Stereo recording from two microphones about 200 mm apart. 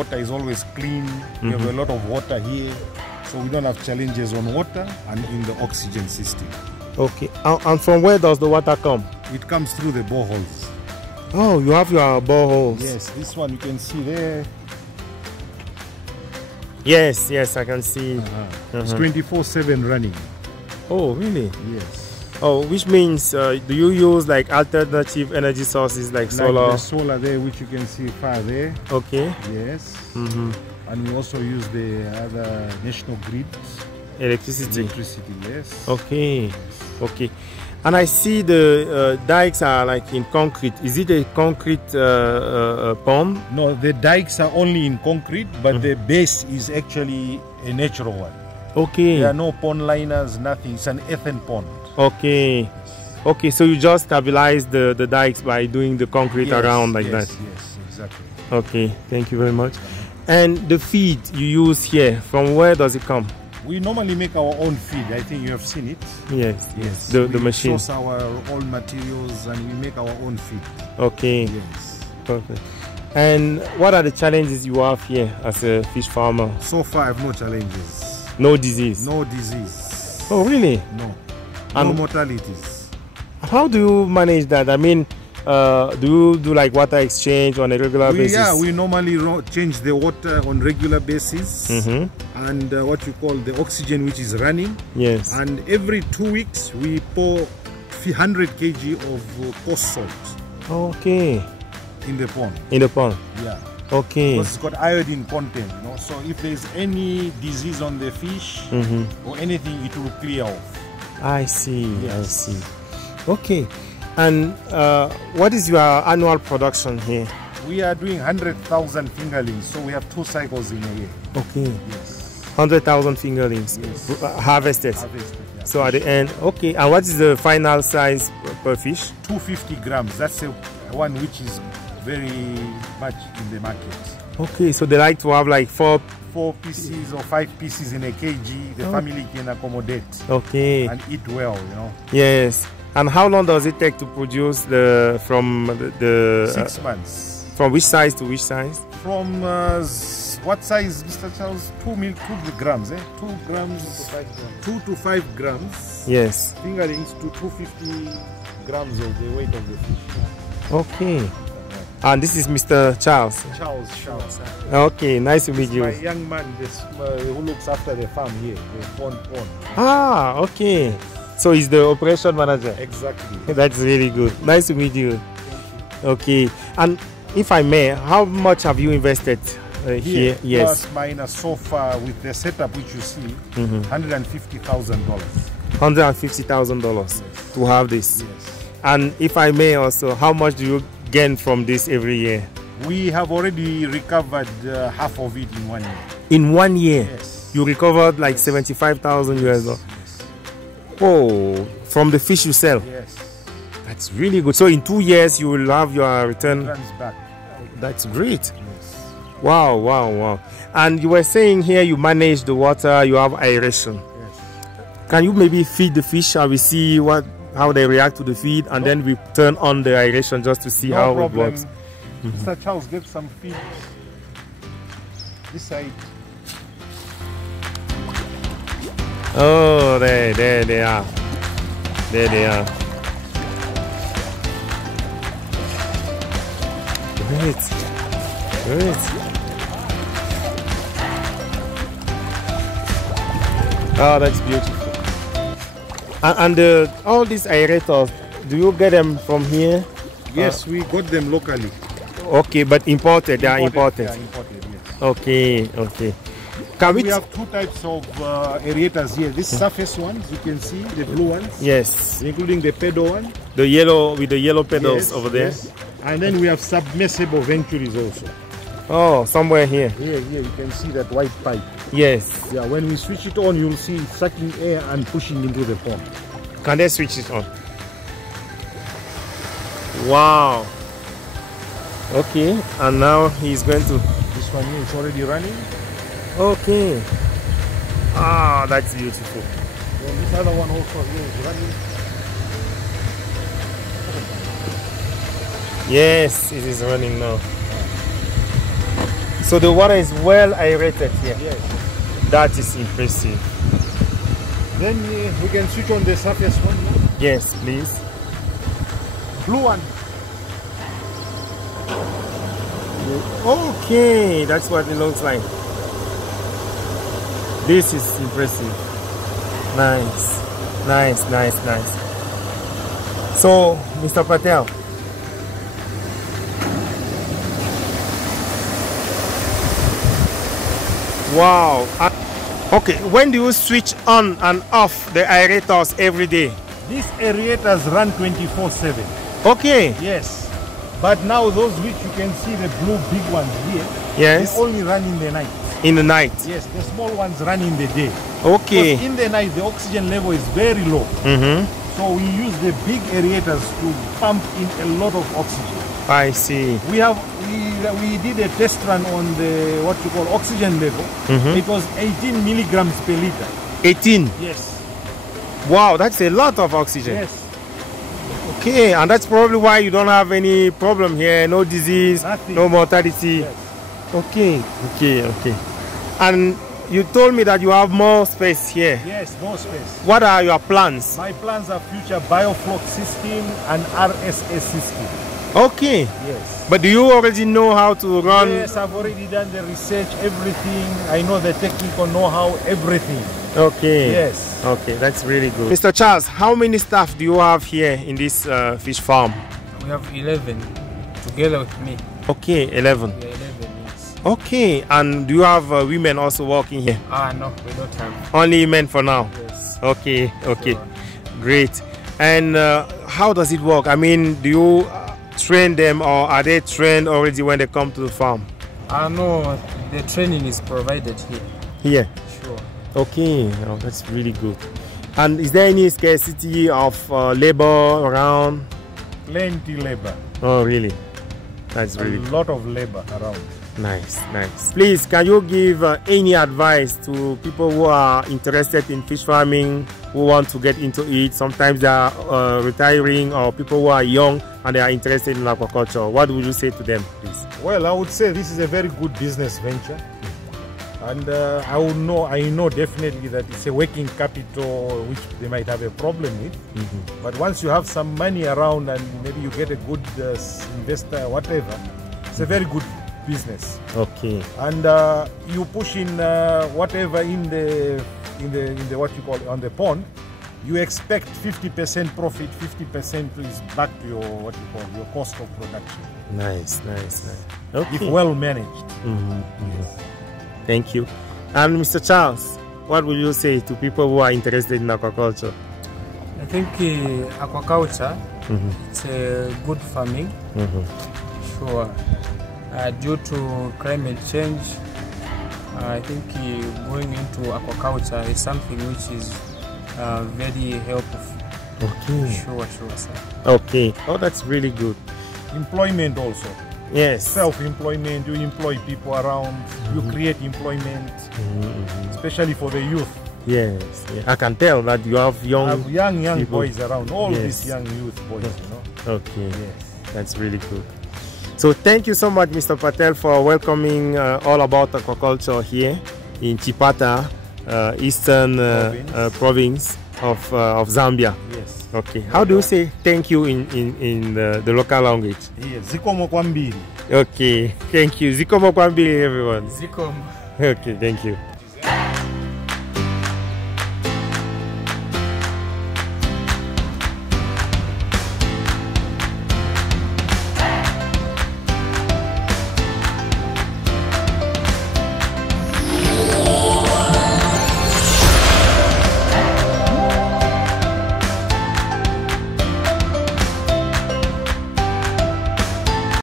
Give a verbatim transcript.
Water is always clean. Mm-hmm. We have a lot of water here, so we don't have challenges on water and in the oxygen system. Okay, and from where does the water come? It comes through the boreholes. Oh, you have your boreholes. Yes, this one you can see there. Yes, yes, I can see. Uh-huh. Uh-huh. It's twenty-four seven running. Oh, really? Yes. Oh, which means uh, do you use like alternative energy sources like, like solar? The solar there, which you can see far there. Okay. Yes. Mm-hmm. And we also use the other national grid. Electricity. Electricity, yes. Okay. Yes. Okay. And I see the uh, dikes are like in concrete. Is it a concrete uh, uh, pond? No, the dikes are only in concrete, but mm-hmm. the base is actually a natural one. Okay. There are no pond liners, nothing. It's an earthen pond. Okay. Yes. Okay, so you just stabilize the, the dikes by doing the concrete yes, around like yes, that? Yes, exactly. Okay, thank you very much. And the feed you use here, from where does it come? We normally make our own feed. I think you have seen it. Yes, yes. The, the machine. We source our own materials and we make our own feed. Okay. Yes. Perfect. And what are the challenges you have here as a fish farmer? So far, I have no challenges. No disease? No disease. Oh, really? No. No and mortalities. How do you manage that? I mean, uh, do you do like water exchange on a regular we, basis? Yeah, we normally change the water on regular basis. Mm-hmm. And uh, what you call the oxygen which is running. Yes. And every two weeks we pour one hundred kilograms of uh, coarse salt. Okay. In the pond. In the pond. Yeah. Okay. Because it's got iodine content, you know. So if there's any disease on the fish mm-hmm. or anything, it will clear off. I see. Yes. I see. Okay. And uh, what is your annual production here? We are doing one hundred thousand fingerlings, so we have two cycles in a year. Okay. Yes. one hundred thousand fingerlings yes. harvested. Harvested yeah. So at the end, okay. And what is the final size per fish? two hundred fifty grams. That's the one which is very much in the market. Okay, so they like to have like four four pieces or five pieces in a kg. The oh. family can accommodate. Okay. And eat well, you know. Yes. And how long does it take to produce the from the, the six uh, months? From which size to which size? From uh, what size, Mister Charles? Two mil, two grams, eh? Two grams, two to five grams. Two to five grams. Yes. Fingerlings to two hundred fifty grams of the weight of the fish. Okay. And this is Mister Charles. Charles, Charles. Okay, nice to meet you. My young man, this, uh, who looks after the farm here, the pond pond. Ah, okay. So he's the operation manager. Exactly. That's really good. Nice to meet you. Thank you. Okay. And if I may, how much have you invested uh, here? here? Yes. Plus minus so far with the setup which you see, mm-hmm. one hundred fifty thousand dollars. one hundred fifty thousand dollars yes. to have this. Yes. And if I may also, how much do you gain from this every year? We have already recovered uh, half of it in one year. In one year? Yes. You recovered like yes. seventy-five thousand U S dollars. Yes. Oh, from the fish you sell? Yes. That's really good. So in two years you will have your return back. That's great. Yes. Wow, wow, wow. And you were saying here you manage the water, you have aeration. Yes. Can you maybe feed the fish and we see what how they react to the feed, and no. then we turn on the aeration just to see no how problem. It works. Mm-hmm. Mister Charles, get some feed this side. Oh, there, there they are. There they are. Great. Great. Oh, that's beautiful. And, and uh, all these aerators, do you get them from here? Yes, uh, we got them locally. Okay, but imported, they are imported. They are imported, yes. Okay, okay. Can we, we have two types of uh, aerators here. This surface ones, you can see, the blue ones. Yes. Including the pedal one. The yellow, with the yellow pedals yes, over there. Yes. And then we have submersible venturies also. Oh, somewhere here. Here, here, you can see that white pipe. Yes. Yeah, when we switch it on, you'll see it sucking air and pushing into the pond. Can they switch it on? Wow. Okay, and now he's going to... This one here is already running. Okay. Ah, that's beautiful. Then this other one also is running. Yes, it is running now. So the water is well aerated here. Yes. That is impressive. Then uh, we can switch on the surface one now. Yes, please. Blue one. Okay, that's what it looks like. This is impressive. Nice, nice, nice, nice. So, Mister Patel, wow. Okay, when do you switch on and off the aerators every day? These aerators run twenty-four seven. Okay. Yes. But now those which you can see, the blue big ones here, yes, they only run in the night. In the night? Yes, the small ones run in the day. Okay. Because in the night the oxygen level is very low. Mm-hmm. So we use the big aerators to pump in a lot of oxygen. I see. We have we we did a test run on the what you call oxygen level. Mm-hmm. It was eighteen milligrams per liter. eighteen? Yes. Wow, that's a lot of oxygen. Yes. Okay, and that's probably why you don't have any problem here, no disease, nothing, no mortality. Yes. Okay, okay, okay. And you told me that you have more space here. Yes, more space. What are your plans? My plans are future biofloc system and R S S system. Okay. Yes. But do you already know how to run? Yes, I've already done the research, everything. I know the technical know-how, everything. Okay. Yes. Okay, that's really good. Mister Charles, how many staff do you have here in this uh, fish farm? We have eleven, together with me. Okay, eleven. Yeah, eleven, yes. Okay, and do you have uh, women also working here? Ah, no, we don't have. Only men for now? Yes. Okay, okay. So, great. And uh, how does it work? I mean, do you train them, or are they trained already when they come to the farm? Ah, uh, no, the training is provided here. Here? Sure. Okay, oh, that's really good. And is there any scarcity of uh, labor around? Plenty labor. Oh, really? That's really a lot of labor around. Nice, nice. Please, can you give uh, any advice to people who are interested in fish farming, who want to get into it? Sometimes they are uh, retiring, or people who are young and they are interested in aquaculture. What would you say to them, please? Well, I would say this is a very good business venture. And uh, I will know, I know definitely that it's a working capital which they might have a problem with. Mm-hmm. But once you have some money around and maybe you get a good uh, investor, whatever, it's a very good business. Okay. And uh, you push in uh, whatever in the in the in the what you call on the pond, you expect fifty percent profit, fifty percent is back to your what you call your cost of production. Nice, nice, nice. Okay. If well managed. Mm-hmm. Mm-hmm. Yes. Thank you. And Mister Charles, what would you say to people who are interested in aquaculture? I think uh, aquaculture, mm-hmm, it's a good farming. Mm-hmm. Sure. Uh, due to climate change, uh, I think uh, going into aquaculture is something which is uh, very helpful. Okay. Sure, sure, sir. Okay. Oh, that's really good. Employment also. Yes. Self-employment, you employ people around, mm-hmm, you create employment, mm-hmm, especially for the youth. Yes, yeah. I can tell that you have young have young, young people. boys around, all yes. these young youth boys, you know. Okay, yes. That's really good. So thank you so much, Mister Patel, for welcoming uh, All About Aquaculture here in Chipata, uh, eastern uh, province. Uh, province of, uh, of Zambia. Yes. Okay. How do you say thank you in, in, in the, the local language? Yes. Zikomo kwambiri. Okay. Thank you. Zikomo kwambiri, everyone. Zikomo. Okay. Thank you.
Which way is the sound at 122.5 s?
20° left (ahead or behind).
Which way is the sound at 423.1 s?
20° left (ahead or behind).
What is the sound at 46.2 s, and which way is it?
Speech, 85° left.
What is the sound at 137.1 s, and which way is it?
Speech, centre (ahead or behind).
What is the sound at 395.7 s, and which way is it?
Speech, 5° left (ahead or behind).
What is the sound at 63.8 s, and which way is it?
Speech, 35° right (ahead or behind).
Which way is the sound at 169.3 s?
10° left (ahead or behind).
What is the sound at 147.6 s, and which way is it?
Speech, 10° left (ahead or behind).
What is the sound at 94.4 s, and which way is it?
Speech, 60° right (ahead or behind).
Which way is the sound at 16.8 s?
Centre (ahead or behind).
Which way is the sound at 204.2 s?
Centre (ahead or behind).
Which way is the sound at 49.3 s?
5° right (ahead or behind).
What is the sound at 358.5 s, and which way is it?
Speech, 5° left (ahead or behind).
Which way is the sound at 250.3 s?
60° right (ahead or behind).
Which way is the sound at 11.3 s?
50° left (ahead or behind).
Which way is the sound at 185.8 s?
15° left (ahead or behind).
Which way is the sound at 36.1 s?
5° left (ahead or behind).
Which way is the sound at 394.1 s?
10° left (ahead or behind).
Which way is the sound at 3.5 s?
40° right (ahead or behind).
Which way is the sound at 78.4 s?
10° left (ahead or behind).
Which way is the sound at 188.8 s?
10° left (ahead or behind).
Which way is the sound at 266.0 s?
50° left (ahead or behind).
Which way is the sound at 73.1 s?
25° left (ahead or behind).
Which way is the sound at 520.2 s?
20° left (ahead or behind).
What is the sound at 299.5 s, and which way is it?
Speech, 5° right (ahead or behind).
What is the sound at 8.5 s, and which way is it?
Speech, 25° left (ahead or behind).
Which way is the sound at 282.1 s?
Centre (ahead or behind).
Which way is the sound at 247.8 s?
10° right (ahead or behind).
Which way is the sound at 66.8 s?
5° left (ahead or behind).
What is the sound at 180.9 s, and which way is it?
Speech, 10° right (ahead or behind).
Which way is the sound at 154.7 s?
60° right (ahead or behind).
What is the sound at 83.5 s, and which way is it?
Speech, 15° left (ahead or behind).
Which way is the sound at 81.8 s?
60° right (ahead or behind).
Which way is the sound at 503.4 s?
25° left (ahead or behind).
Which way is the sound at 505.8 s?
10° left (ahead or behind).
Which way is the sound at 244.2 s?
Centre (ahead or behind).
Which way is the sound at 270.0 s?
20° left (ahead or behind).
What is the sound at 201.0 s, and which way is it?
Speech, 20° left (ahead or behind).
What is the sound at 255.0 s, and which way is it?
Speech, 5° left (ahead or behind).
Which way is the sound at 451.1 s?
15° left (ahead or behind).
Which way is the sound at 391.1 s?
Centre (ahead or behind).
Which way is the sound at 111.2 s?
10° left (ahead or behind).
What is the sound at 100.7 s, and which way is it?
Speech, 15° left (ahead or behind).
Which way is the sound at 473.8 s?
15° left (ahead or behind).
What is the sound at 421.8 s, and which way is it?
Speech, 20° left (ahead or behind).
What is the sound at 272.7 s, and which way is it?
Speech, 25° left (ahead or behind).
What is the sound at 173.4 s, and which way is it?
Speech, 20° left (ahead or behind).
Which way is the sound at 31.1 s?
55° left (ahead or behind).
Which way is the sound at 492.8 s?
15° right (ahead or behind).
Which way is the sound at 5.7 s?
60° right (ahead or behind).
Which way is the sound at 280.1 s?
5° right (ahead or behind).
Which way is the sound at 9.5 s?
65° right (ahead or behind).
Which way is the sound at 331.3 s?
Centre (ahead or behind).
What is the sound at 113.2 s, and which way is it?
Speech, 20° left (ahead or behind).